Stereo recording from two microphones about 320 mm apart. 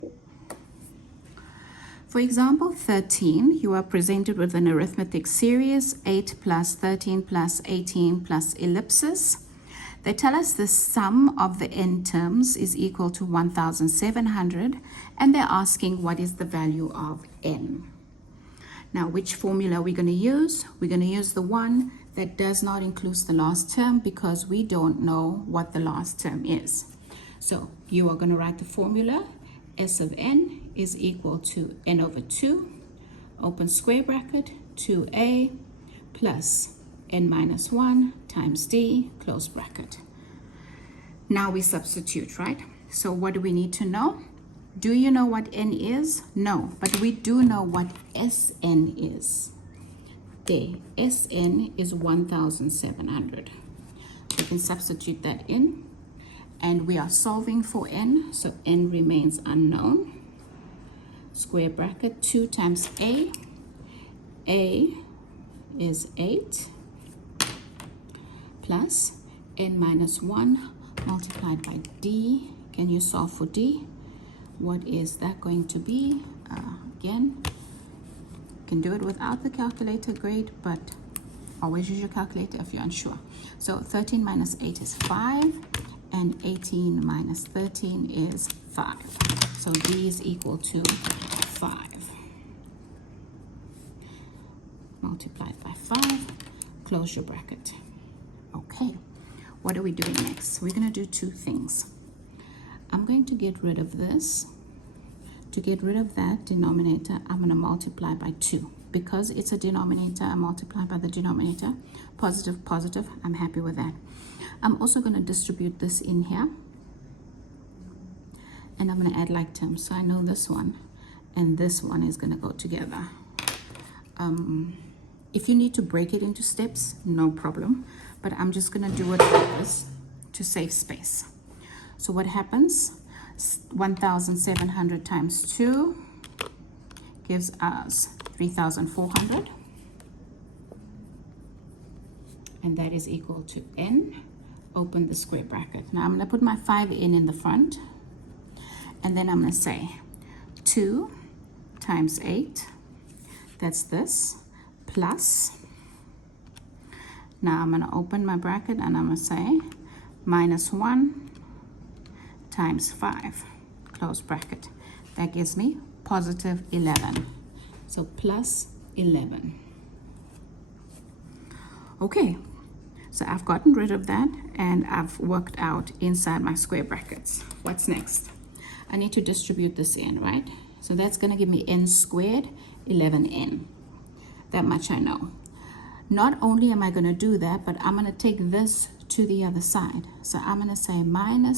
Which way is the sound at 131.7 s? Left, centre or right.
Centre.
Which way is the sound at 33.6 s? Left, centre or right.
Centre.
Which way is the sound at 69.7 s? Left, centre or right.
Centre.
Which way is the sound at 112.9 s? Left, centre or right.
Centre.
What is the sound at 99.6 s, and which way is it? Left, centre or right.
Speech, centre.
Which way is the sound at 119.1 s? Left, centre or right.
Centre.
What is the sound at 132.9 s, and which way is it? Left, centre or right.
Whispering, centre.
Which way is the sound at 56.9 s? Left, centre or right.
Centre.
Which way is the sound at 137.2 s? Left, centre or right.
Centre.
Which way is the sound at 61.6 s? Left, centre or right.
Centre.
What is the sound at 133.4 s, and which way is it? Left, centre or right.
A woman's voice, centre.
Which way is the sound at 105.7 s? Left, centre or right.
Centre.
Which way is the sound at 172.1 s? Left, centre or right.
Centre.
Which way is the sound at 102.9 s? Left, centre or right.
Centre.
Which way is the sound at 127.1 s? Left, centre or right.
Centre.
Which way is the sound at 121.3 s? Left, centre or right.
Centre.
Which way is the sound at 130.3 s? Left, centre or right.
Centre.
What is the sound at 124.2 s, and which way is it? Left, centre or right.
Speech, centre.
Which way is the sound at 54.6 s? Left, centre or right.
Centre.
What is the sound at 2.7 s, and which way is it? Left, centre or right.
A woman's voice, centre.